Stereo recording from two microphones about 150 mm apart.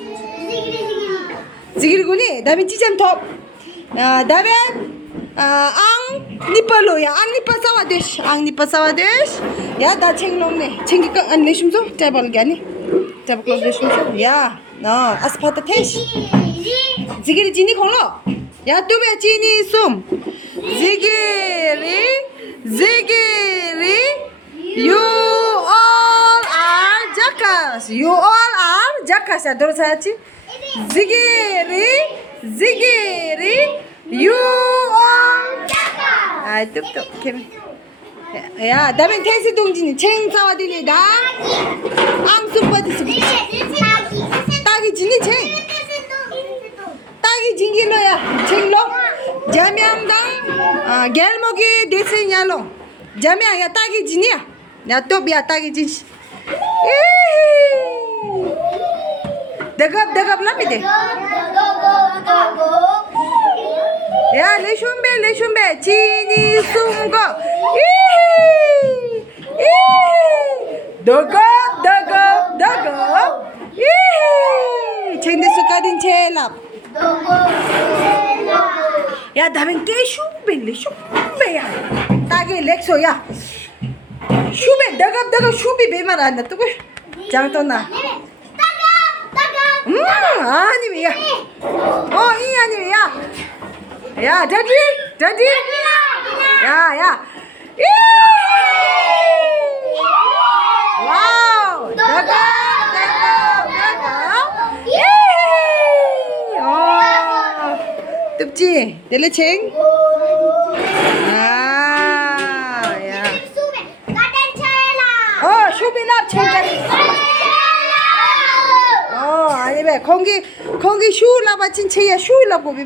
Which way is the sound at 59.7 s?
20° left (ahead or behind).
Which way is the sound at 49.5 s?
50° left (ahead or behind).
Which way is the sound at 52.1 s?
25° left (ahead or behind).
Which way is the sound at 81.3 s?
15° left (ahead or behind).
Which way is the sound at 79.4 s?
30° left (ahead or behind).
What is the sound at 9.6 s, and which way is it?
A woman's voice, 40° left (ahead or behind).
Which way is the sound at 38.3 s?
35° left (ahead or behind).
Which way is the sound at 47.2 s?
35° left (ahead or behind).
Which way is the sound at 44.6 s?
35° left (ahead or behind).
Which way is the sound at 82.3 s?
20° left (ahead or behind).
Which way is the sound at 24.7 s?
40° left (ahead or behind).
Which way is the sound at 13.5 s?
45° left (ahead or behind).